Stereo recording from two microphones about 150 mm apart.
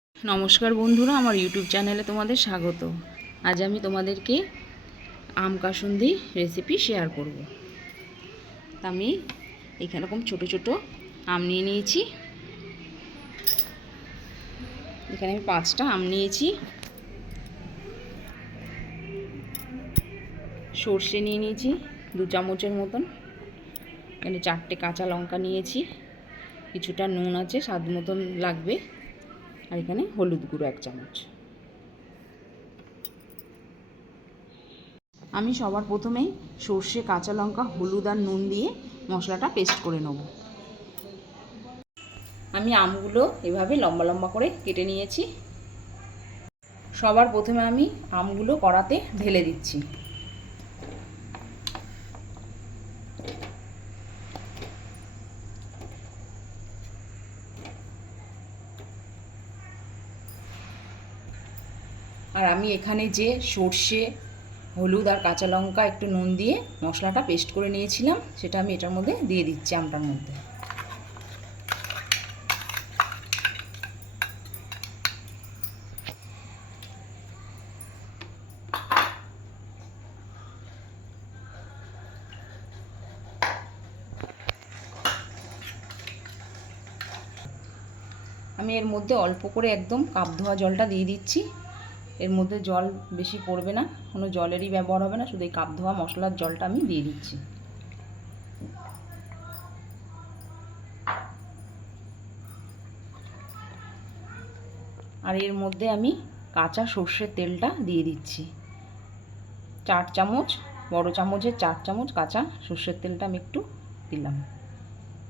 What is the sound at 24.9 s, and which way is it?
A woman's voice, 40° left (ahead or behind).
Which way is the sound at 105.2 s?
45° right (ahead or behind).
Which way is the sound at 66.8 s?
55° right (ahead or behind).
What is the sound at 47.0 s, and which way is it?
Speech, 65° right (ahead or behind).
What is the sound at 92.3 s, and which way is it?
Speech, 30° right (ahead or behind).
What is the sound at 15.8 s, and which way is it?
A woman's voice, 40° left (ahead or behind).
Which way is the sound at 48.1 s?
55° right (ahead or behind).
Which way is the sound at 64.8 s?
65° right (ahead or behind).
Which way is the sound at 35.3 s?
25° right (ahead or behind).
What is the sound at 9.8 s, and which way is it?
A woman's voice, centre (ahead or behind).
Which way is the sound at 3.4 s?
35° left (ahead or behind).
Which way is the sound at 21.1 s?
40° left (ahead or behind).